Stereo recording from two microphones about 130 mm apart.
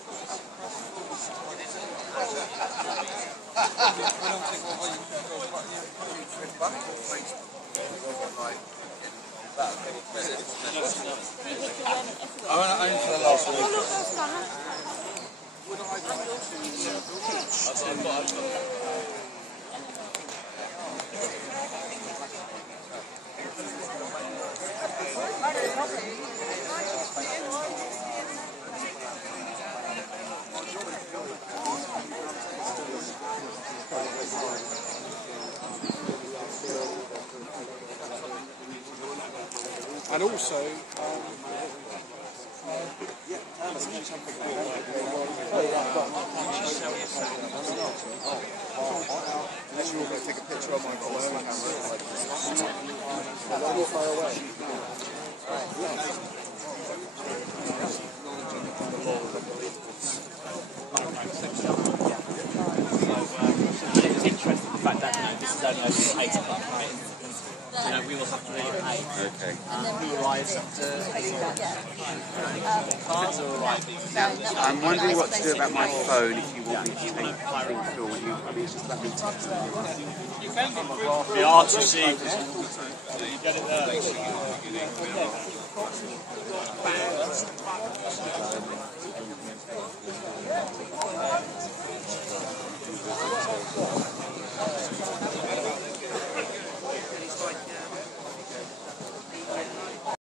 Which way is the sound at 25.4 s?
Centre (ahead or behind).